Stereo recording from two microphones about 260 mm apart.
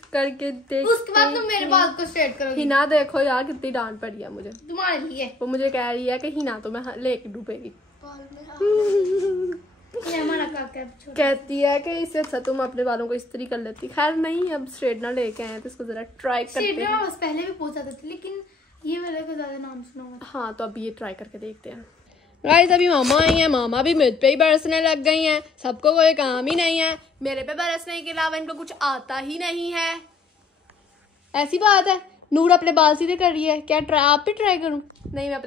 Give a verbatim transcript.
करके देख। उसके बाद तुम मेरे बाल को स्ट्रेट करोगी। हिना देखो यार कितनी डांट पड़ी है मुझे तुम्हारे लिए। वो मुझे कह रही है कि हिना तो मैं लेके डूबेगी। कहती है कि इससे अच्छा तुम अपने बालों को इस्त्री कर लेती। खैर नहीं, अब स्ट्रेटनर लेके आए तो इसको जरा ट्राई करते हैं। बस पहले भी पूछा था लेकिन ये वाले का ज्यादा नाम सुना हुआ। हाँ तो अब ये ट्राई करके देखते हैं। गाइस अभी मामा आई हैं, मामा भी मुझ पे ही बरसने लग गई हैं। सबको कोई काम ही नहीं है, मेरे पे बरसने के अलावा इनको कुछ आता ही नहीं है। ऐसी बात है। नूर अपने बाल सीधे कर रही है, क्या ट्राई आप भी ट्राई करूं? नहीं मैं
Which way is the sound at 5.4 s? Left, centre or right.
Centre.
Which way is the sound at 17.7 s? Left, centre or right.
Left.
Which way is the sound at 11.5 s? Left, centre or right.
Centre.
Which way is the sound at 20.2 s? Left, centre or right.
Centre.